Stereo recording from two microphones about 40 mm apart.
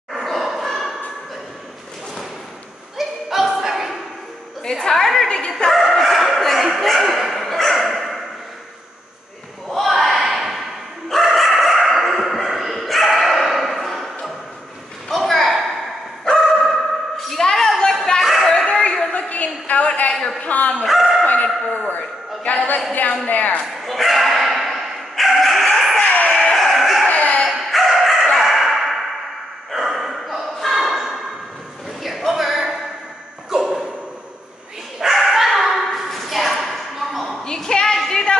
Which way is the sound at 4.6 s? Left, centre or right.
Centre.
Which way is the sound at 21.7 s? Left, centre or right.
Left.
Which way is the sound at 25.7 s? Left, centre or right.
Centre.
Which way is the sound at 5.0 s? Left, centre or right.
Centre.